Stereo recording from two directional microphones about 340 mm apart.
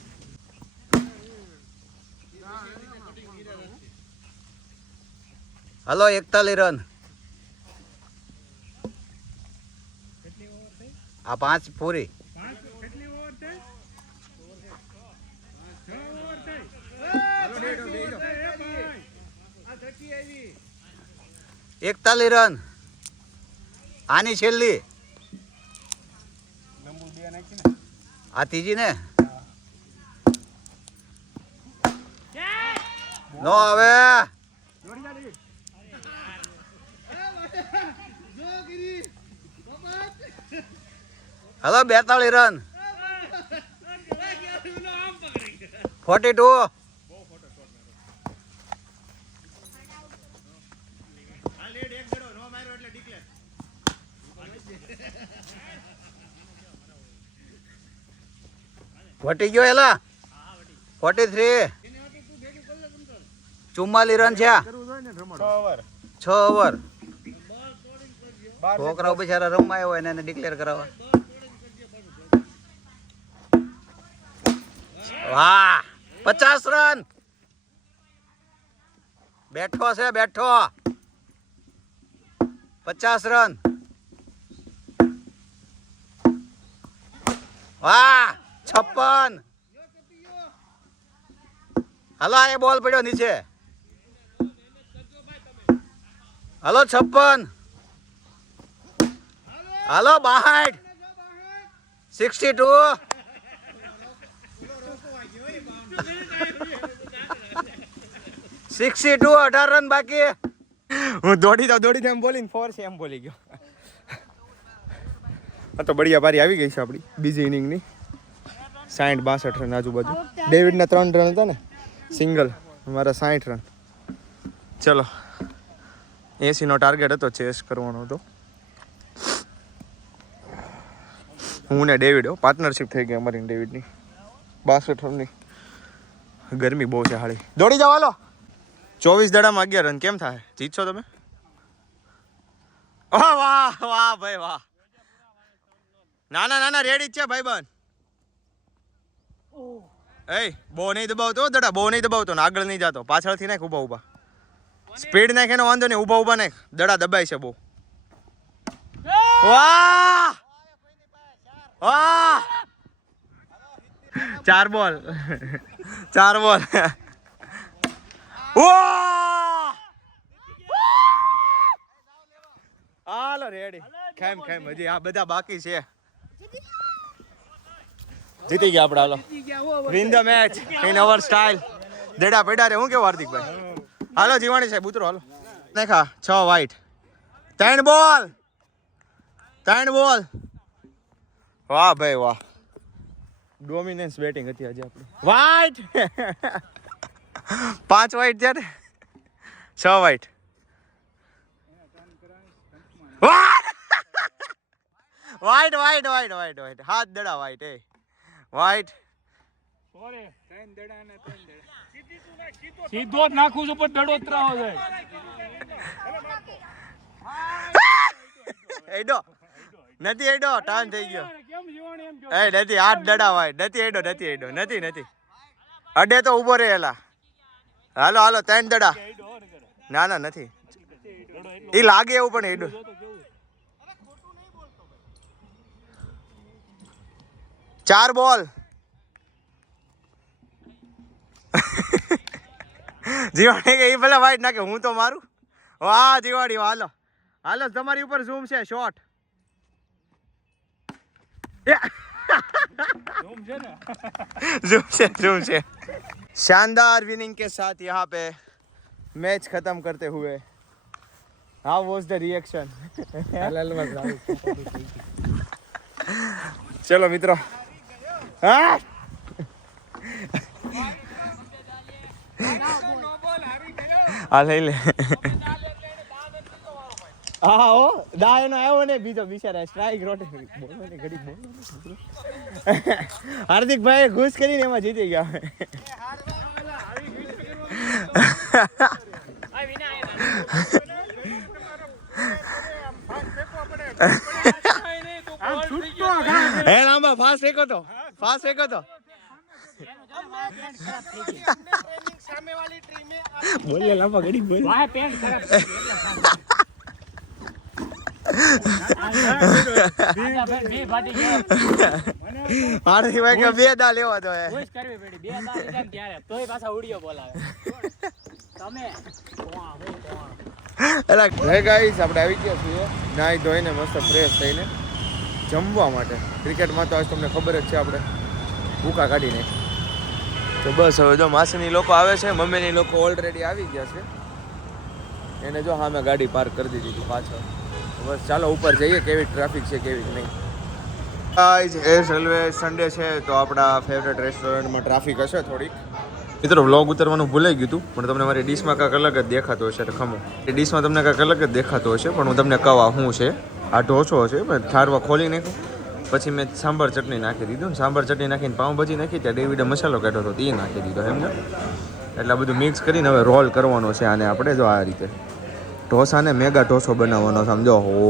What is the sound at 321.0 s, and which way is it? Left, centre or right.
Speech, centre.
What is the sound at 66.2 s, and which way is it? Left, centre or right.
Speech, centre.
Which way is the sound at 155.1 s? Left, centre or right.
Centre.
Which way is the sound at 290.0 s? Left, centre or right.
Centre.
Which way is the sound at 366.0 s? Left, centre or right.
Centre.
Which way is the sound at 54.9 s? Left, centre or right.
Left.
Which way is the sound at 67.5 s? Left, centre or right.
Left.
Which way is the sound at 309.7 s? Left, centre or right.
Centre.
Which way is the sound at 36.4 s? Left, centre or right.
Centre.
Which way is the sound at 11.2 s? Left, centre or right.
Centre.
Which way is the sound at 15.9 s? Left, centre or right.
Left.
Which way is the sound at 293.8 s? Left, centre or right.
Centre.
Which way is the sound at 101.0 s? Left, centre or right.
Left.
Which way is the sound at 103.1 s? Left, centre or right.
Left.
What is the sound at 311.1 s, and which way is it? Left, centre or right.
Speech, centre.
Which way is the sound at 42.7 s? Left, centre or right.
Left.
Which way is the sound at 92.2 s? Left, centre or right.
Centre.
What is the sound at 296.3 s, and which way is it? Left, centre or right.
Speech, centre.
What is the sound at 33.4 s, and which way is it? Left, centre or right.
A man's voice, centre.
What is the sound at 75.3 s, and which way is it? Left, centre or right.
A man's voice, centre.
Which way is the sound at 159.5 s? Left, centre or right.
Centre.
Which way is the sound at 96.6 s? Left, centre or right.
Centre.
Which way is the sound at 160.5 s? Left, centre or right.
Centre.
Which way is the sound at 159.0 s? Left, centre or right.
Centre.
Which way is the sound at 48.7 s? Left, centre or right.
Right.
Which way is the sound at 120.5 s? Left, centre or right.
Centre.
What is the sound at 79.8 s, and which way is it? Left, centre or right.
Speech, centre.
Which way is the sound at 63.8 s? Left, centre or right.
Centre.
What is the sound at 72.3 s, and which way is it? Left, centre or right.
Chop, centre.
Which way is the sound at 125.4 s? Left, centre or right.
Centre.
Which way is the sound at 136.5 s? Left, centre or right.
Centre.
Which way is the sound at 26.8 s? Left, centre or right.
Right.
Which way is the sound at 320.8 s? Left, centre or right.
Centre.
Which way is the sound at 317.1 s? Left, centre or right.
Centre.